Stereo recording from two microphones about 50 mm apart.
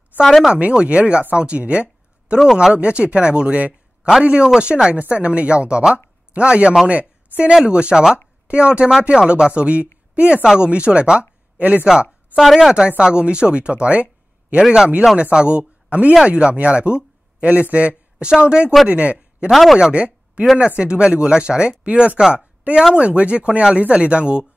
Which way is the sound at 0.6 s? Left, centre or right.
Right.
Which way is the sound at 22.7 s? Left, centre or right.
Right.